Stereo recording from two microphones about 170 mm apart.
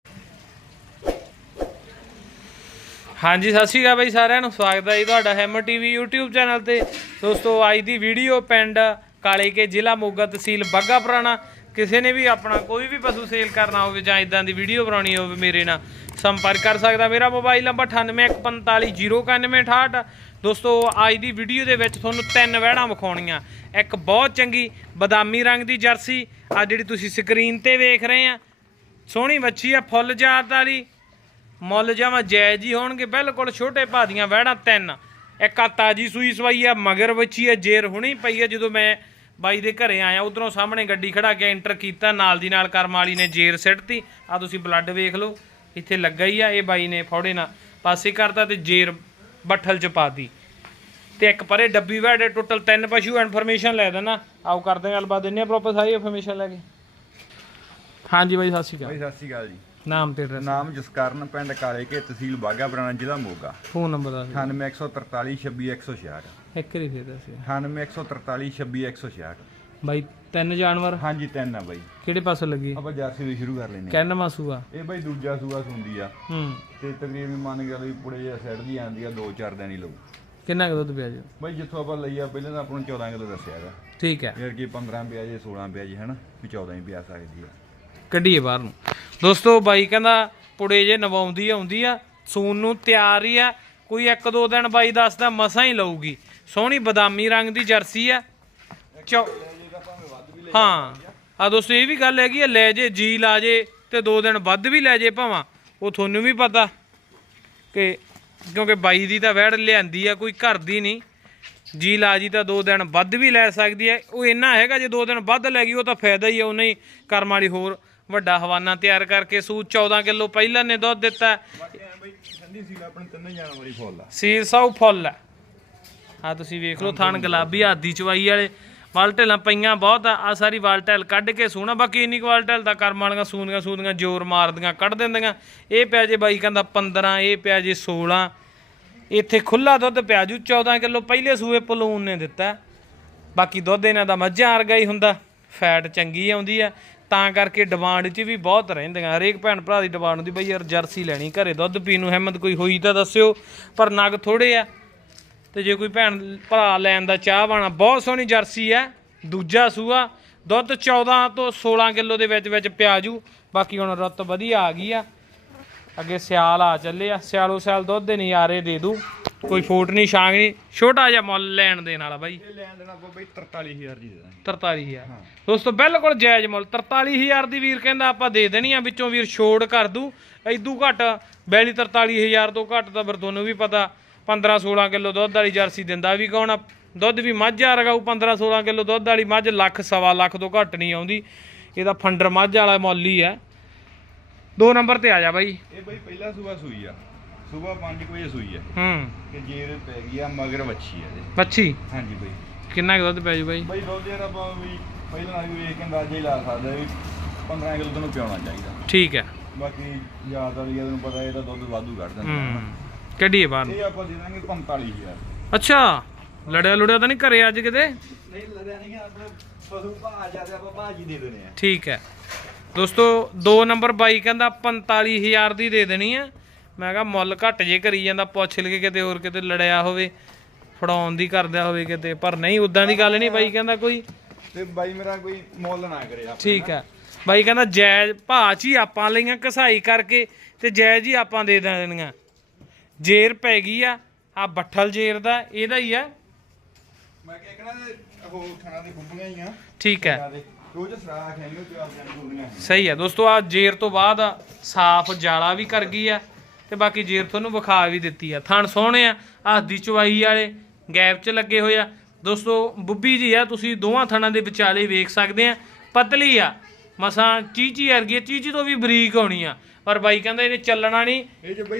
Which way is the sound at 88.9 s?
5° right (ahead or behind).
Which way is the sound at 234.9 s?
20° left (ahead or behind).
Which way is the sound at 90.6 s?
5° left (ahead or behind).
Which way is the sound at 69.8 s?
40° left (ahead or behind).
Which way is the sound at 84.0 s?
20° left (ahead or behind).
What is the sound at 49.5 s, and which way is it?
A man's voice, 10° right (ahead or behind).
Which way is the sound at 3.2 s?
Centre (ahead or behind).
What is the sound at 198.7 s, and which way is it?
Speech, 25° right (ahead or behind).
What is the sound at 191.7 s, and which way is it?
Speech, 15° right (ahead or behind).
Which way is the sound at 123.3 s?
45° right (ahead or behind).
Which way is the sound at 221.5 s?
5° left (ahead or behind).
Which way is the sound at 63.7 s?
15° left (ahead or behind).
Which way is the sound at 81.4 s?
Centre (ahead or behind).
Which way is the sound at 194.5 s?
20° right (ahead or behind).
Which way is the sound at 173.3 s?
10° right (ahead or behind).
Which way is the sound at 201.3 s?
20° right (ahead or behind).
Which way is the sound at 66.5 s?
30° left (ahead or behind).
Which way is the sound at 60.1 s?
20° left (ahead or behind).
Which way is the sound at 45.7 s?
5° left (ahead or behind).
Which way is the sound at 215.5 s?
5° left (ahead or behind).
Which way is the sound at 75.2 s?
5° left (ahead or behind).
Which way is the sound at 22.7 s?
5° right (ahead or behind).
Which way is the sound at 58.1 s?
25° left (ahead or behind).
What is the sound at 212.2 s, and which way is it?
Speech, 5° right (ahead or behind).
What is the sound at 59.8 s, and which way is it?
Speech, 35° left (ahead or behind).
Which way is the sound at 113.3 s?
15° right (ahead or behind).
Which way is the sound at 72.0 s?
30° left (ahead or behind).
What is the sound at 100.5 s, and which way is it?
Speech, 5° left (ahead or behind).